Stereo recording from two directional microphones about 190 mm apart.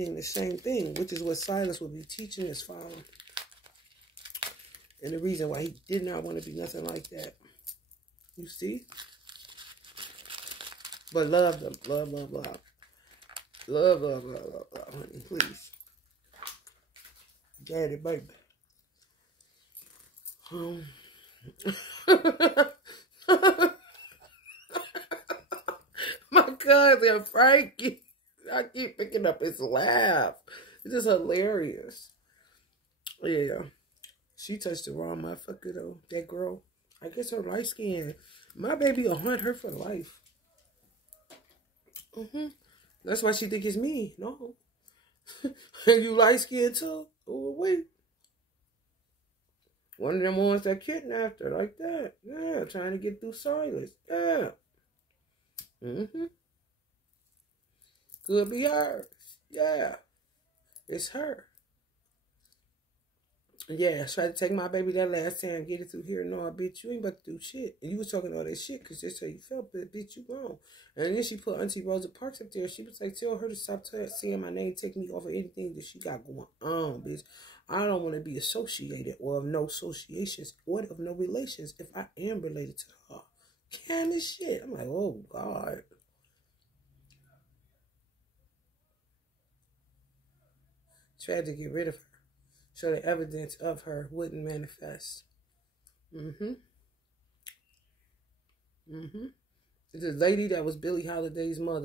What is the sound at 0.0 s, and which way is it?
Speech, 15° left (ahead or behind).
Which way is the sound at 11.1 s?
25° left (ahead or behind).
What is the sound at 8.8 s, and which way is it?
Crumpling, 25° right (ahead or behind).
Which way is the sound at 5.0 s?
20° left (ahead or behind).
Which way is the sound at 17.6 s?
15° left (ahead or behind).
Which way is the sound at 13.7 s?
25° left (ahead or behind).